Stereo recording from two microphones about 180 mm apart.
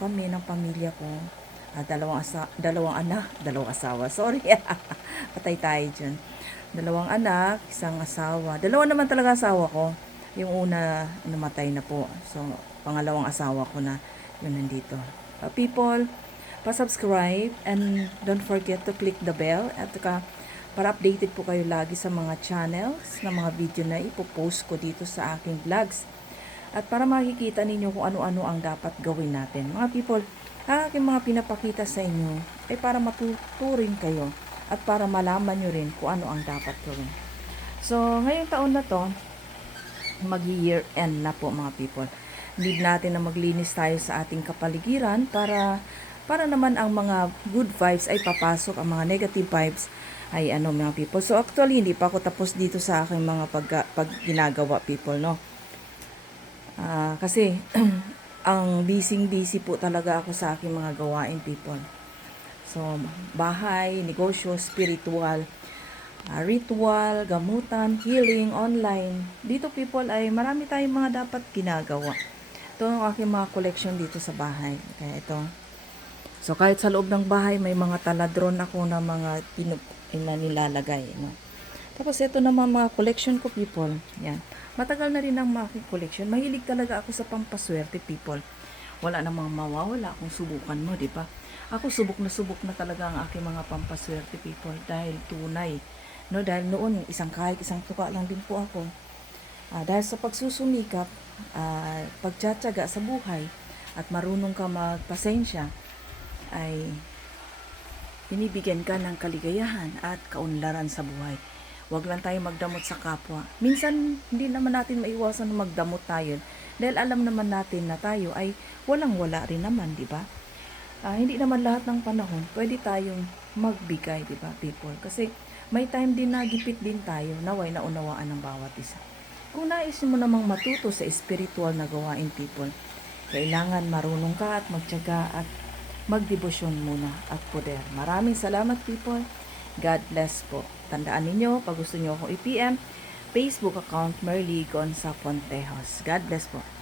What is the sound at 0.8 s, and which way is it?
Speech, 15° right (ahead or behind).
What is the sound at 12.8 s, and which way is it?
Speech, 20° right (ahead or behind).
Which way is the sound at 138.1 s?
15° right (ahead or behind).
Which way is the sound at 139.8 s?
15° right (ahead or behind).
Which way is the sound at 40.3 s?
15° right (ahead or behind).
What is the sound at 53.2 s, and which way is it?
Speech, 25° right (ahead or behind).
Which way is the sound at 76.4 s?
30° right (ahead or behind).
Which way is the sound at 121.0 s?
10° right (ahead or behind).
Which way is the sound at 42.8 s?
15° right (ahead or behind).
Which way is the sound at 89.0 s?
Centre (ahead or behind).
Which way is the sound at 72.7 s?
15° right (ahead or behind).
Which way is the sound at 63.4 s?
15° right (ahead or behind).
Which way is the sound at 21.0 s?
15° right (ahead or behind).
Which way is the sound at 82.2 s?
40° right (ahead or behind).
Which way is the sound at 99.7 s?
20° right (ahead or behind).